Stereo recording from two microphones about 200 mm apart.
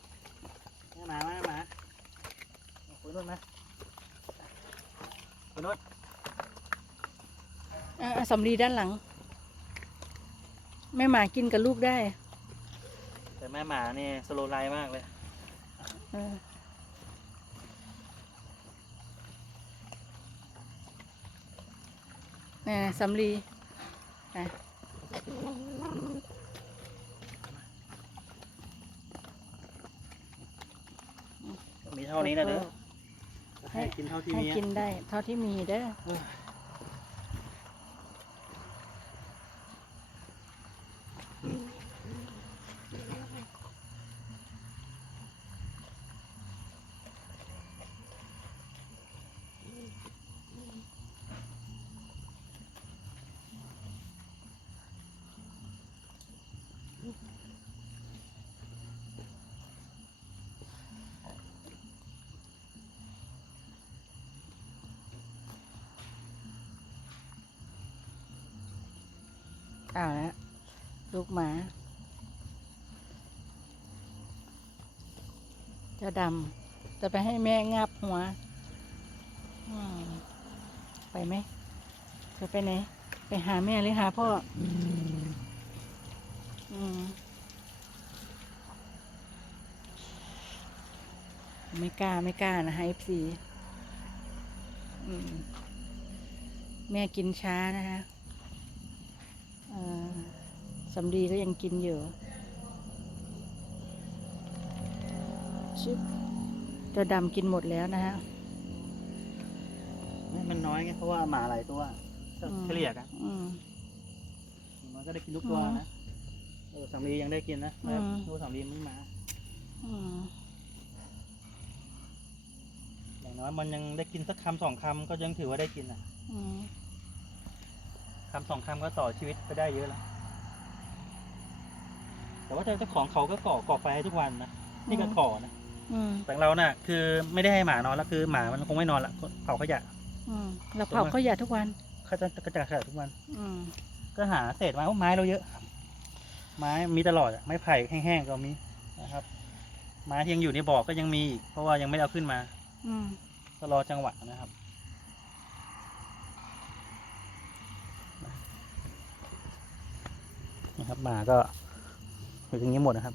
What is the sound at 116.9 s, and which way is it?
Speech, 50° right (ahead or behind).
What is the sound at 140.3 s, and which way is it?
Speech, 5° right (ahead or behind).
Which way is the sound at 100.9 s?
5° left (ahead or behind).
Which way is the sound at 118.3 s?
40° right (ahead or behind).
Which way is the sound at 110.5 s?
35° left (ahead or behind).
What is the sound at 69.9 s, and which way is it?
Speech, 5° left (ahead or behind).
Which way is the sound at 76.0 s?
5° left (ahead or behind).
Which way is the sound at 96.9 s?
Centre (ahead or behind).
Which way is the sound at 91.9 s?
5° left (ahead or behind).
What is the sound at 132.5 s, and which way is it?
Speech, 30° right (ahead or behind).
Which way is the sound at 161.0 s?
5° left (ahead or behind).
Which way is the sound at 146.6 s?
5° right (ahead or behind).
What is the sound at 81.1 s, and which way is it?
Speech, 10° left (ahead or behind).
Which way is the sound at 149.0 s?
5° right (ahead or behind).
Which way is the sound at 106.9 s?
10° left (ahead or behind).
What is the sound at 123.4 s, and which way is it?
Speech, 30° right (ahead or behind).